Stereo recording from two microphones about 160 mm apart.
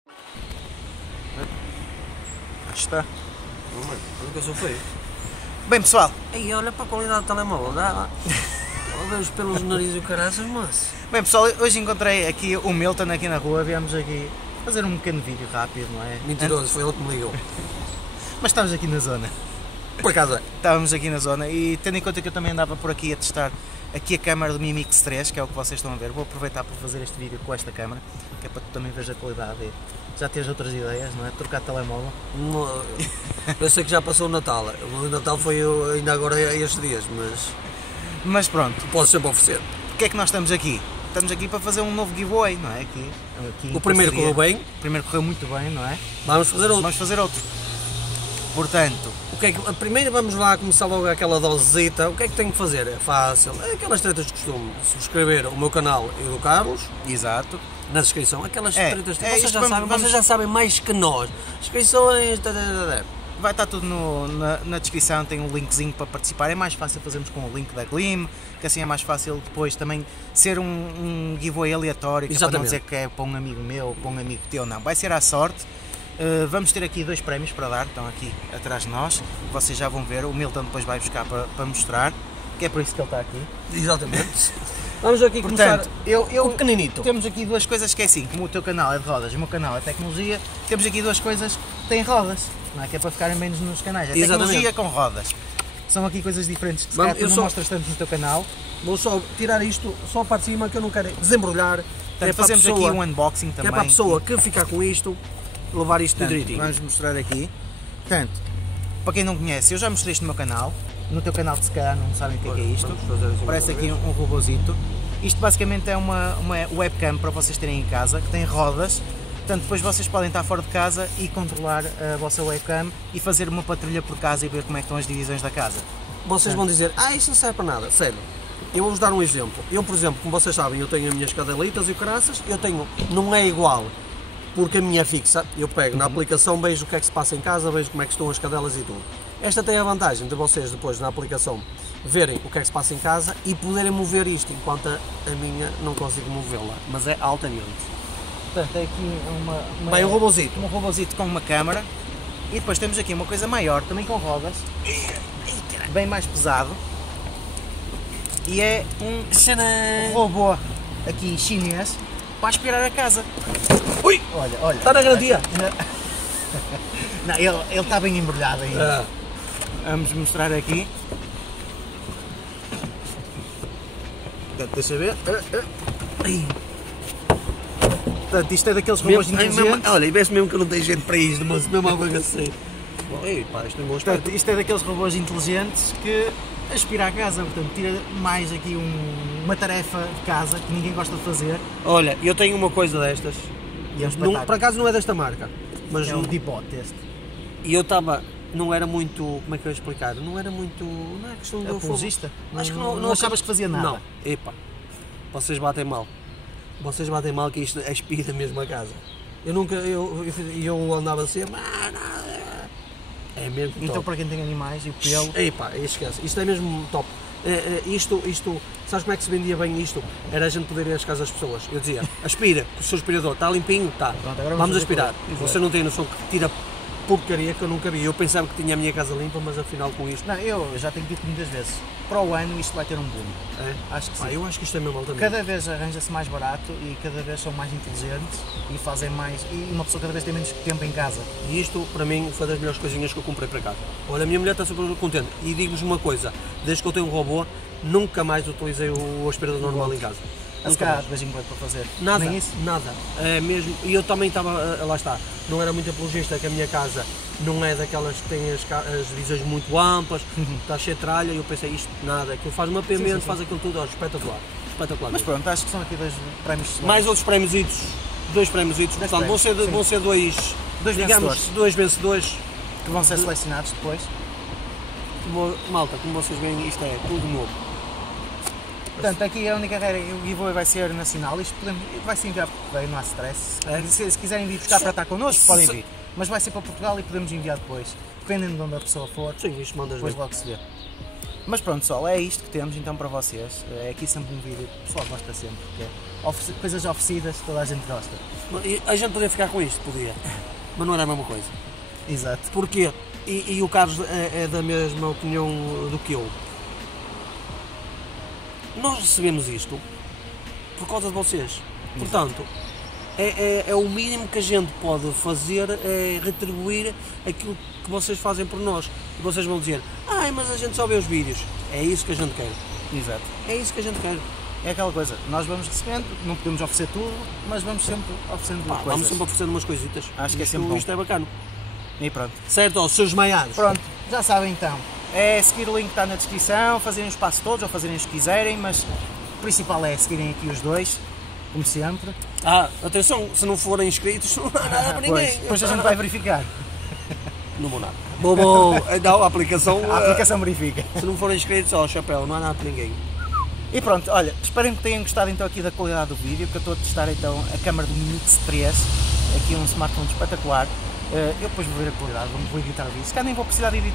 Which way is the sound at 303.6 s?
45° right (ahead or behind).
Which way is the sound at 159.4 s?
30° right (ahead or behind).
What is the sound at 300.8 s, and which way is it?
Speech, 30° right (ahead or behind).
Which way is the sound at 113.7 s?
10° left (ahead or behind).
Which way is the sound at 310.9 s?
25° right (ahead or behind).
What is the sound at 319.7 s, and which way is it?
Speech, 30° right (ahead or behind).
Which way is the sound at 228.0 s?
30° right (ahead or behind).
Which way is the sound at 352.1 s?
20° right (ahead or behind).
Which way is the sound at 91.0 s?
5° right (ahead or behind).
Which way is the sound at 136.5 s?
25° right (ahead or behind).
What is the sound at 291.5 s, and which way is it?
Speech, 10° left (ahead or behind).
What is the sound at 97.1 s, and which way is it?
Speech, 30° right (ahead or behind).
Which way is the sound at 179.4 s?
55° right (ahead or behind).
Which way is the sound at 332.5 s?
40° right (ahead or behind).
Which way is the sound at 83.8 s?
25° right (ahead or behind).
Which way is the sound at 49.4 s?
25° right (ahead or behind).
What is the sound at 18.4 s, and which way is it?
Speech, 5° right (ahead or behind).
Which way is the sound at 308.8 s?
40° right (ahead or behind).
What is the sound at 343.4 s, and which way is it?
Speech, 25° right (ahead or behind).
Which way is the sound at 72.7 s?
Centre (ahead or behind).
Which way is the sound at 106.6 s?
20° left (ahead or behind).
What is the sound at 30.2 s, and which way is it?
Speech, 10° right (ahead or behind).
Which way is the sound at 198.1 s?
30° right (ahead or behind).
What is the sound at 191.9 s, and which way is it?
Speech, 50° right (ahead or behind).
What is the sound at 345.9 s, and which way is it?
Speech, 5° left (ahead or behind).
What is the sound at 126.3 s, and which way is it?
Speech, 25° right (ahead or behind).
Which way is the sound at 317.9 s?
15° right (ahead or behind).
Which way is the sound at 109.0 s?
5° left (ahead or behind).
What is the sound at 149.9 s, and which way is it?
Speech, 25° right (ahead or behind).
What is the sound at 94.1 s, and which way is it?
Speech, 35° right (ahead or behind).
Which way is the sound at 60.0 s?
35° right (ahead or behind).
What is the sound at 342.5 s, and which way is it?
Speech, 45° right (ahead or behind).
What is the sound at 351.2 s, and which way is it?
Speech, 40° right (ahead or behind).